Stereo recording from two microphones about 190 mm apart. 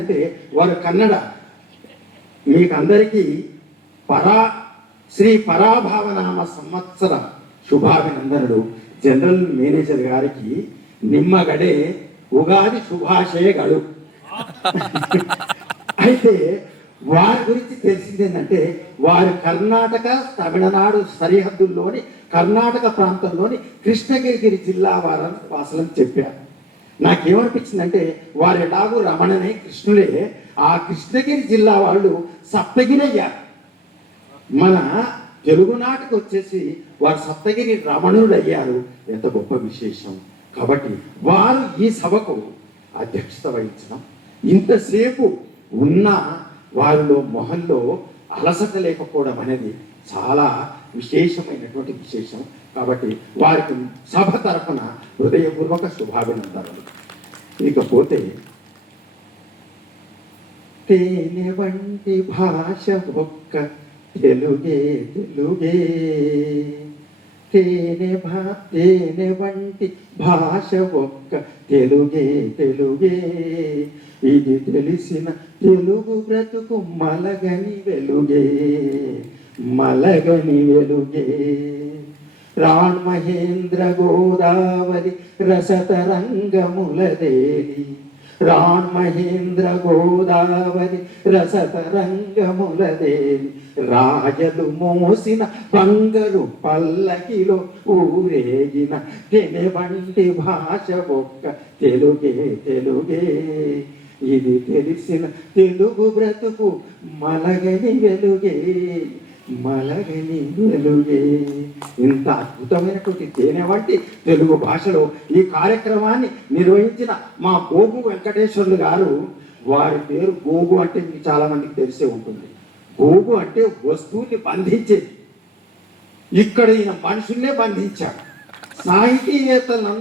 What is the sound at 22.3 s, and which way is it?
Speech, 40° right (ahead or behind).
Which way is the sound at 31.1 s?
40° right (ahead or behind).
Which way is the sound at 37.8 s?
35° right (ahead or behind).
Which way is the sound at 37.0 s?
50° right (ahead or behind).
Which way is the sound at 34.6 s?
35° right (ahead or behind).